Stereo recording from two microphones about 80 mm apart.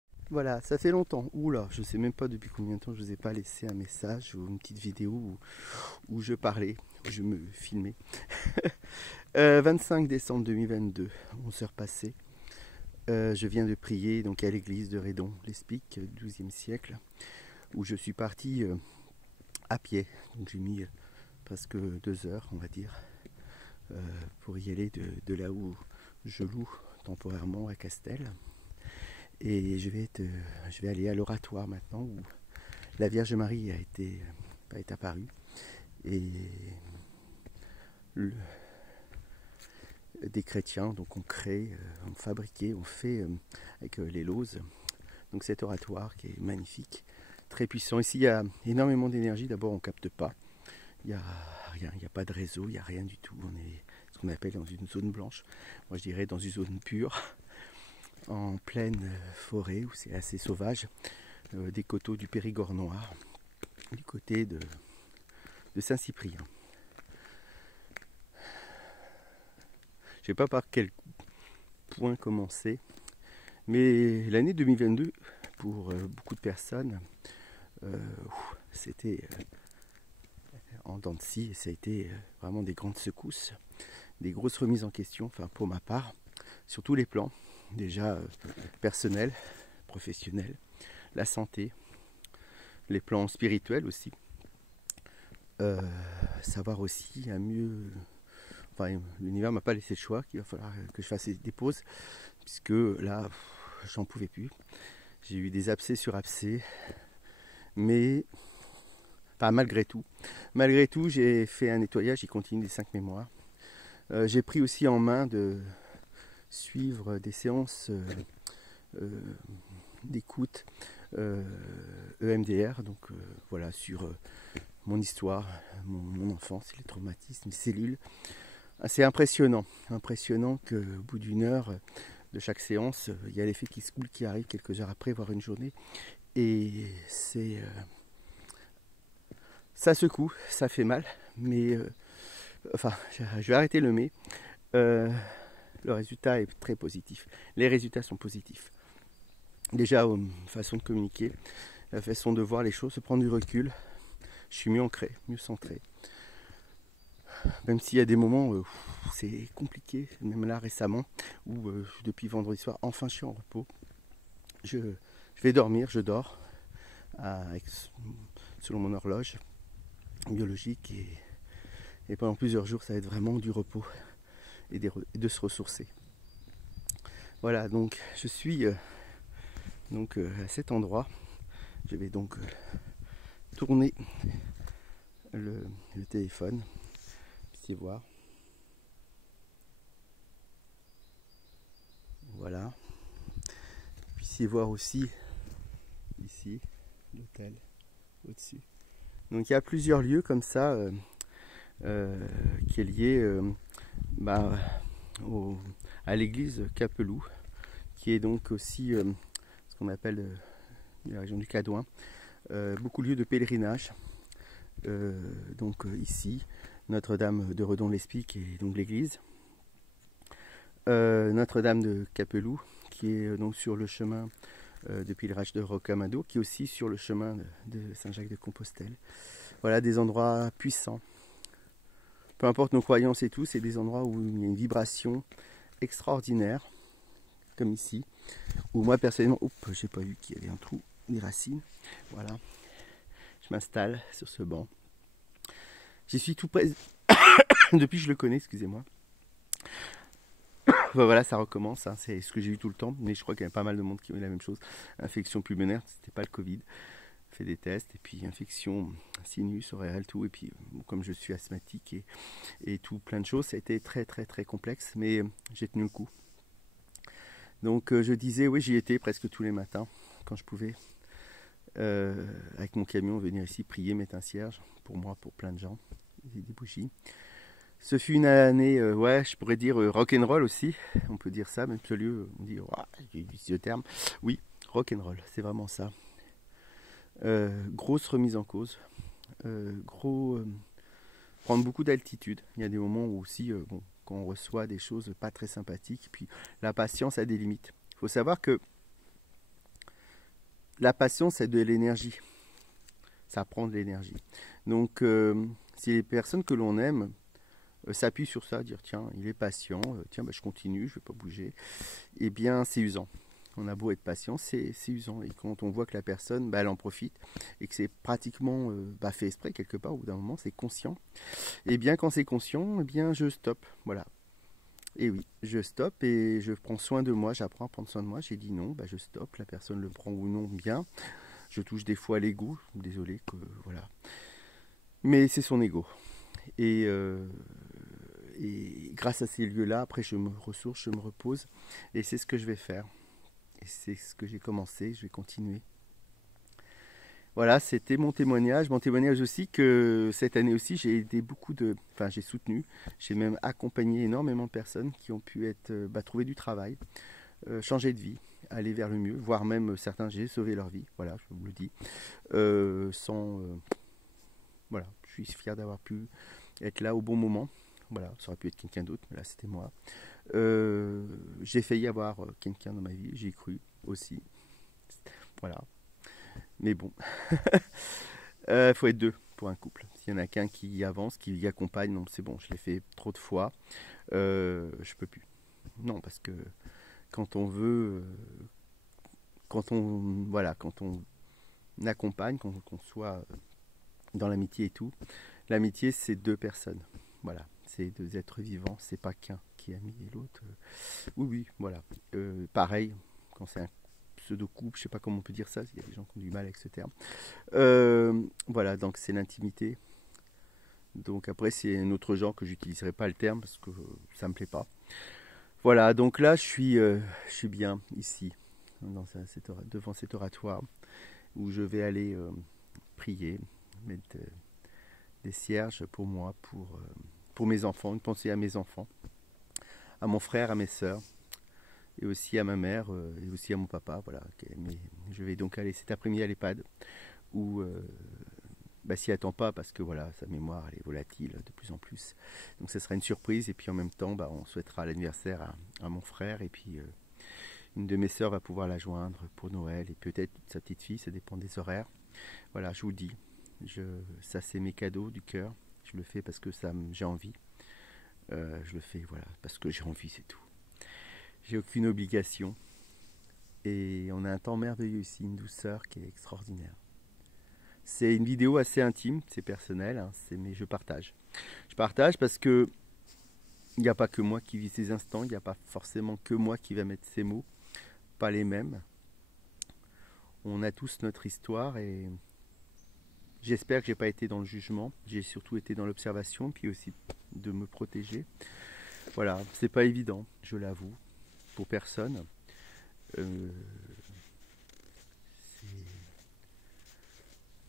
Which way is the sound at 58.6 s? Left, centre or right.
Right.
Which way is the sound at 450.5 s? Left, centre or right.
Right.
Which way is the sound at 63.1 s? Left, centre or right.
Right.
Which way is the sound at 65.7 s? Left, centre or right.
Right.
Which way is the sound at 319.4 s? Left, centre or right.
Right.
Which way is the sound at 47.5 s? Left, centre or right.
Right.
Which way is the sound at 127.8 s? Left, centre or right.
Right.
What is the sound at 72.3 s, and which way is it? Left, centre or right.
Speech, right.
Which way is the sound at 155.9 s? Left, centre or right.
Right.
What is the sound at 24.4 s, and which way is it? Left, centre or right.
Speech, right.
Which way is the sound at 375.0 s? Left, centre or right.
Right.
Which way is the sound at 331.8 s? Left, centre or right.
Right.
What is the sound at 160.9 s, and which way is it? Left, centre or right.
Speech, right.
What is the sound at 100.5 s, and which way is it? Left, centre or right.
Speech, right.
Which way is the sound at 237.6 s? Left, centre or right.
Right.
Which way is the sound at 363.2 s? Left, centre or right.
Right.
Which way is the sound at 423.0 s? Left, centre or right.
Right.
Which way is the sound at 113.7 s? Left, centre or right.
Right.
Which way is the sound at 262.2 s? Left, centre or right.
Right.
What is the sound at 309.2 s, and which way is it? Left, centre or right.
Speech, right.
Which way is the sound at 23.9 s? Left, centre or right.
Right.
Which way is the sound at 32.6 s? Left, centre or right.
Right.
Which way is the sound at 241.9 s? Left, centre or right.
Right.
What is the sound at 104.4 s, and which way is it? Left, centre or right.
Speech, right.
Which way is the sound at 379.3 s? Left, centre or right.
Centre.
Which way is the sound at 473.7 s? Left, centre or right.
Right.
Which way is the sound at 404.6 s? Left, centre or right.
Right.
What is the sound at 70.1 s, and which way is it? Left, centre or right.
Speech, right.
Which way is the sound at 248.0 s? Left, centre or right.
Right.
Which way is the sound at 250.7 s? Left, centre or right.
Centre.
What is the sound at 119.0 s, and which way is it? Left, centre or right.
Speech, right.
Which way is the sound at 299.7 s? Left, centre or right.
Right.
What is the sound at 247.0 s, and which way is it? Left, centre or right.
Cough, centre.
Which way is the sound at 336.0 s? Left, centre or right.
Right.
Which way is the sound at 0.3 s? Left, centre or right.
Right.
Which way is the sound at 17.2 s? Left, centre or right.
Right.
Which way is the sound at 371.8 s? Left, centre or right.
Right.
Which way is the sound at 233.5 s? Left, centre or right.
Right.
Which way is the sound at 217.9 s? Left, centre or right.
Right.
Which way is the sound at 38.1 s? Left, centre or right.
Right.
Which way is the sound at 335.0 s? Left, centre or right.
Right.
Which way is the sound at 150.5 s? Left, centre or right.
Right.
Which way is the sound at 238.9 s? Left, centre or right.
Right.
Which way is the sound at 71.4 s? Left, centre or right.
Right.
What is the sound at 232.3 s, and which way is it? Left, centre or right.
Speech, right.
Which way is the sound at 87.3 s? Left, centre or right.
Right.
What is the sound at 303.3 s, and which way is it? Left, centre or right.
Speech, right.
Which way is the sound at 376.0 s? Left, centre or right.
Right.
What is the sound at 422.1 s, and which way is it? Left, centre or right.
Speech, centre.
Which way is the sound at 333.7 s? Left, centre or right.
Right.